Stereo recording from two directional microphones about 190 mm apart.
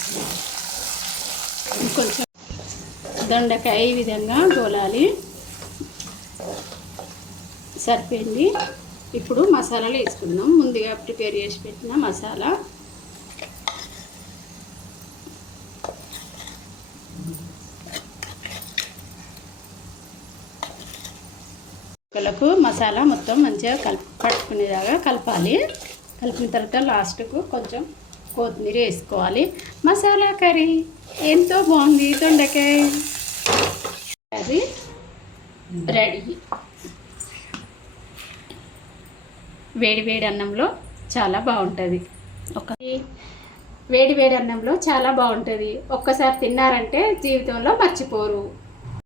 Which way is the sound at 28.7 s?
45° left (ahead or behind).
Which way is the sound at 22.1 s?
40° left (ahead or behind).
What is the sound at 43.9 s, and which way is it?
A woman's voice, 20° left (ahead or behind).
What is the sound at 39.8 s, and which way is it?
A woman's voice, 5° left (ahead or behind).